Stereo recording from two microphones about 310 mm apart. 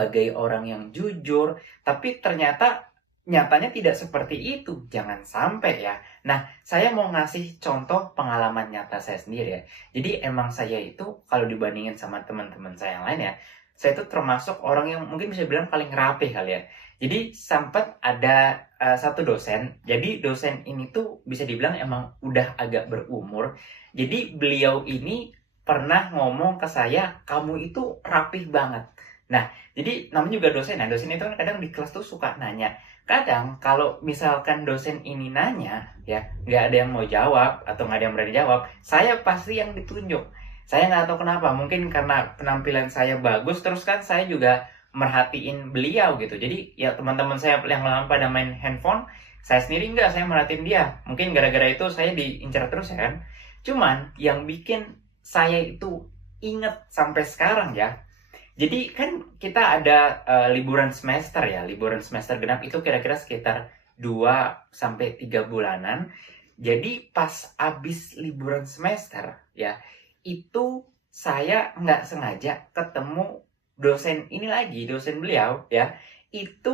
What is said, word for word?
sebagai orang yang jujur, tapi ternyata nyatanya tidak seperti itu. Jangan sampai ya. Nah, saya mau ngasih contoh pengalaman nyata saya sendiri ya. Jadi emang saya itu kalau dibandingin sama teman-teman saya yang lain ya, saya itu termasuk orang yang mungkin bisa bilang paling rapi kali ya. Jadi sempat ada uh, satu dosen. Jadi dosen ini tuh bisa dibilang emang udah agak berumur. Jadi beliau ini pernah ngomong ke saya, kamu itu rapih banget. Nah, jadi namanya juga dosen. Nah, dosen itu kan kadang di kelas tuh suka nanya. Kadang kalau misalkan dosen ini nanya, ya nggak ada yang mau jawab atau nggak ada yang berani jawab, saya pasti yang ditunjuk. Saya nggak tahu kenapa, mungkin karena penampilan saya bagus, terus kan saya juga merhatiin beliau gitu. Jadi ya teman-teman saya yang lama pada main handphone, saya sendiri nggak, saya merhatiin dia. Mungkin gara-gara itu saya diincar terus ya kan. Cuman yang bikin saya itu inget sampai sekarang ya. Jadi kan kita ada uh, liburan semester ya, liburan semester genap itu kira-kira sekitar dua sampai tiga bulanan. Jadi pas abis liburan semester ya, itu saya nggak sengaja ketemu dosen ini lagi, dosen beliau ya, itu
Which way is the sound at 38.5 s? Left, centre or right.
Centre.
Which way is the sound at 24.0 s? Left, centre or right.
Centre.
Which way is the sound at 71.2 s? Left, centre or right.
Centre.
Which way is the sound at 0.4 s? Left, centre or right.
Centre.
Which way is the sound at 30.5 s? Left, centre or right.
Centre.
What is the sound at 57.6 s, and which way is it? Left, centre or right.
Speech, centre.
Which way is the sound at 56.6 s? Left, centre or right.
Centre.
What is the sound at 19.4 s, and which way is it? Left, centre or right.
Speech, centre.